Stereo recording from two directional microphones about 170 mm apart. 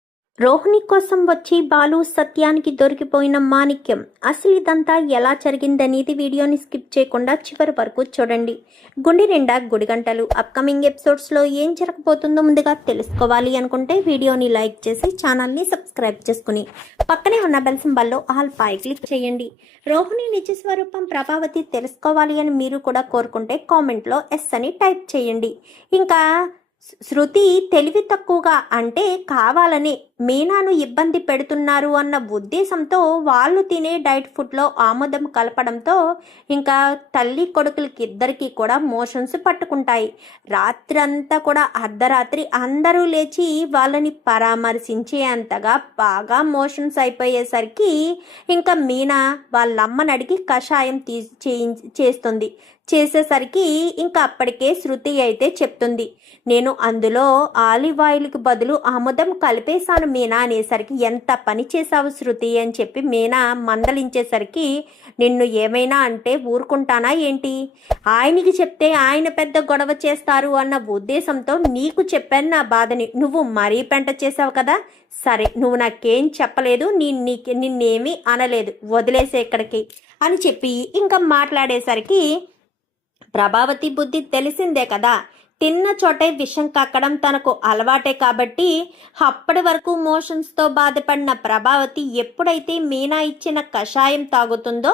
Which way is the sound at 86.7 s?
40° left (ahead or behind).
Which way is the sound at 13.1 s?
Centre (ahead or behind).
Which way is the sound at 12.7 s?
20° right (ahead or behind).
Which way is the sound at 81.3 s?
10° right (ahead or behind).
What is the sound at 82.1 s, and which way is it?
Speech, 5° left (ahead or behind).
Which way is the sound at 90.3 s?
25° right (ahead or behind).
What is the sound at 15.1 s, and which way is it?
Speech, 20° left (ahead or behind).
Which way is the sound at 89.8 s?
10° right (ahead or behind).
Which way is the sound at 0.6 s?
5° left (ahead or behind).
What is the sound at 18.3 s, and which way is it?
Speech, 15° left (ahead or behind).